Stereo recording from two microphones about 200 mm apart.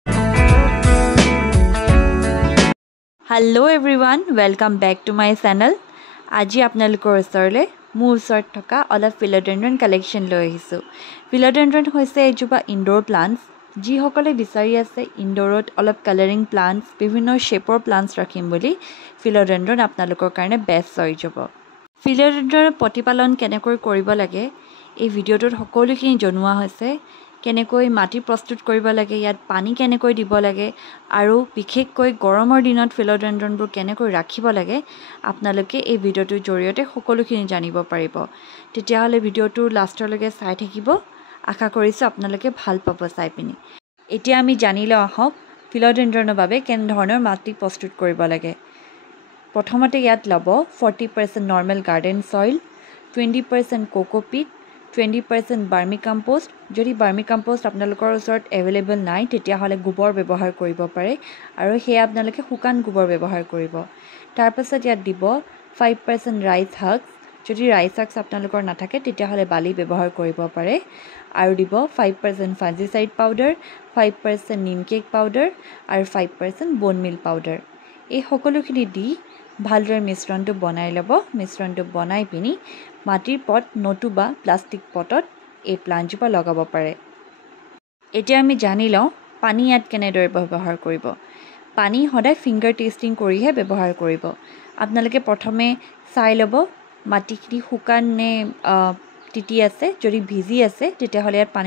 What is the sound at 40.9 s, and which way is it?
Speech, 60° left (ahead or behind).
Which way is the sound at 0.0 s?
Centre (ahead or behind).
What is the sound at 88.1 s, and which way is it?
A woman's voice, 50° left (ahead or behind).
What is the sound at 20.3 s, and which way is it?
Speech, 55° left (ahead or behind).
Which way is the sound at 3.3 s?
60° left (ahead or behind).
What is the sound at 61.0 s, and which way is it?
A woman's voice, 50° left (ahead or behind).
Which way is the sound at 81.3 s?
50° left (ahead or behind).